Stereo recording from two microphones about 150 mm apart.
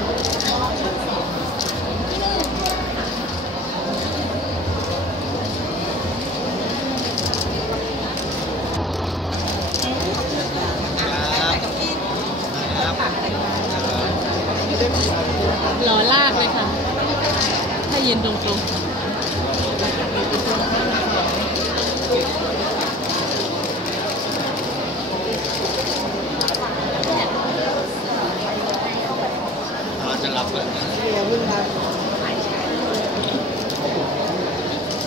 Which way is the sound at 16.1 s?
30° right (ahead or behind).